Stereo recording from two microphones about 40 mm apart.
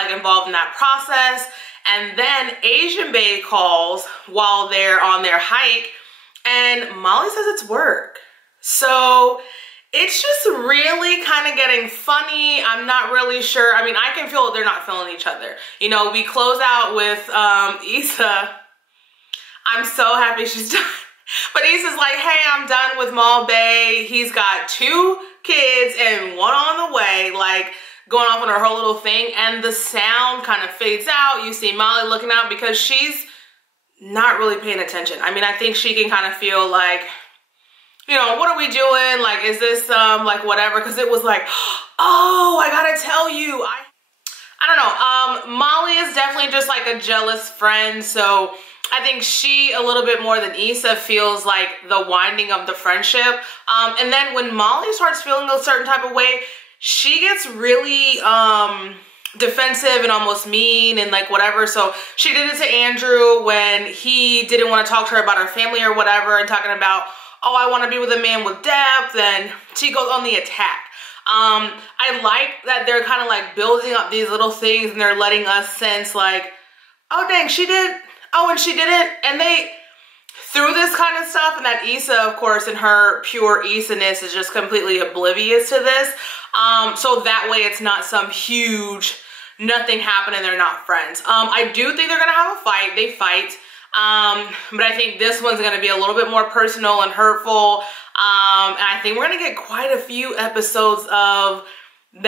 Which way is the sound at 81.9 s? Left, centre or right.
Left.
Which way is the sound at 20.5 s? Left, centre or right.
Left.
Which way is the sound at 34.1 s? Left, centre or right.
Left.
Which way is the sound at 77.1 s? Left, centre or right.
Centre.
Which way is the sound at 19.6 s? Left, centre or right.
Left.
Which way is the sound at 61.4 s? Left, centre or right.
Left.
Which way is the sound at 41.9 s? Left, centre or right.
Centre.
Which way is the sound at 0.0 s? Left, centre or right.
Left.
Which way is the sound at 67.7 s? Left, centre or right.
Left.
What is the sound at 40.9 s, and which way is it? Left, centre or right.
Speech, left.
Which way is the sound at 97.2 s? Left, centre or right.
Left.